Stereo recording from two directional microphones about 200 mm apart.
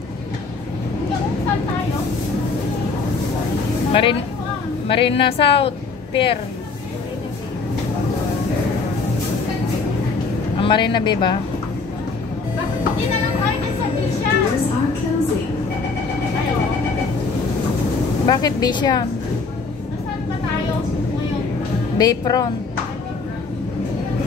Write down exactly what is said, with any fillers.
Saan tayo? Marin, Marina South Pier. Ang Marina Bay ba? Bakit hindi na lang tayo sa Bisha? Bakit Bisha? Nasaan ba tayo ngayon? Bayfront.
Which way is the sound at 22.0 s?
20° left (ahead or behind).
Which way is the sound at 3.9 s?
25° left (ahead or behind).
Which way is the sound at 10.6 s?
25° left (ahead or behind).